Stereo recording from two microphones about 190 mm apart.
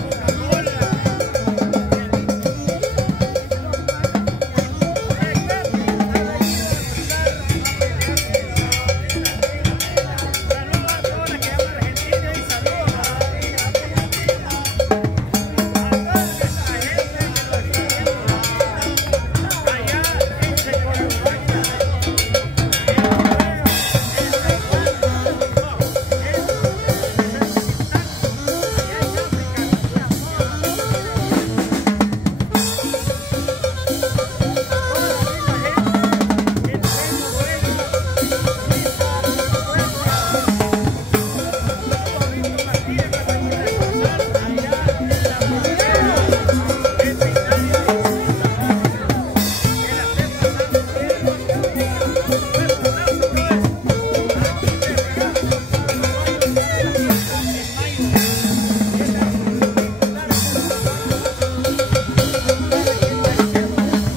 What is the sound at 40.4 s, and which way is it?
Drum, centre (ahead or behind).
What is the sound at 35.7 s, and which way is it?
Music, 5° left (ahead or behind).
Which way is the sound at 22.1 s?
30° right (ahead or behind).